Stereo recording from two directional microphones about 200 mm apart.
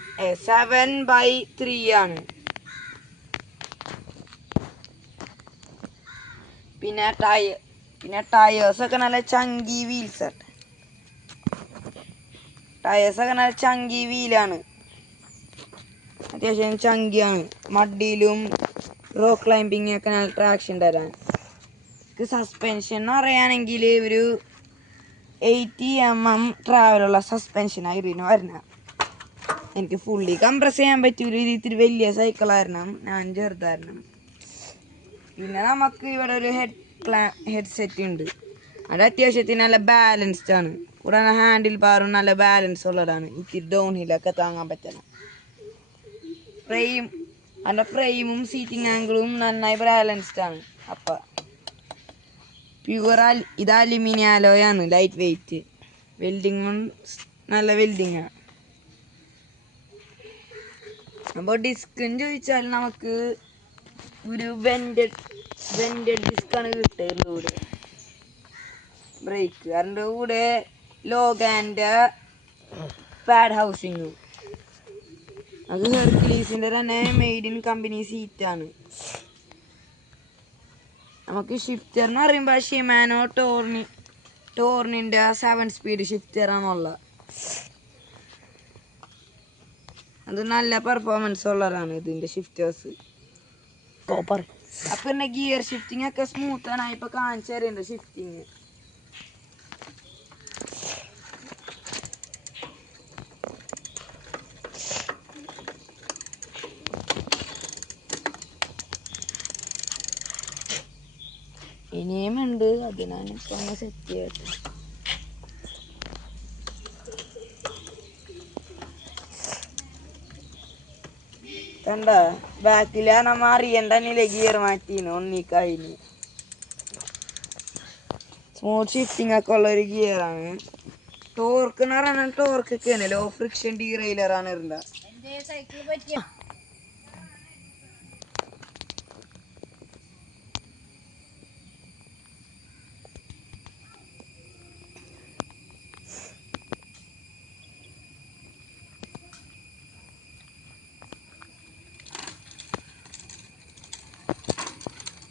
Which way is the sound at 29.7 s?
45° right (ahead or behind).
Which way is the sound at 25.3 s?
30° right (ahead or behind).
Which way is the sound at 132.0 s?
5° right (ahead or behind).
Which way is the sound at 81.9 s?
40° right (ahead or behind).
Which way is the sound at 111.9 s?
25° left (ahead or behind).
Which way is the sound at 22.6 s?
25° right (ahead or behind).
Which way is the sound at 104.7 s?
Centre (ahead or behind).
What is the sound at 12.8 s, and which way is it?
Speech, 10° right (ahead or behind).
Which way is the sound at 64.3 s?
Centre (ahead or behind).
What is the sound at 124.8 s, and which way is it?
Speech, 30° left (ahead or behind).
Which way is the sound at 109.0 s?
35° right (ahead or behind).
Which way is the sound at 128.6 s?
15° left (ahead or behind).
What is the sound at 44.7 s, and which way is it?
Speech, 20° right (ahead or behind).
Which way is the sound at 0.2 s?
35° right (ahead or behind).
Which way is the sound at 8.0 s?
5° left (ahead or behind).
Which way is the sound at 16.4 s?
25° right (ahead or behind).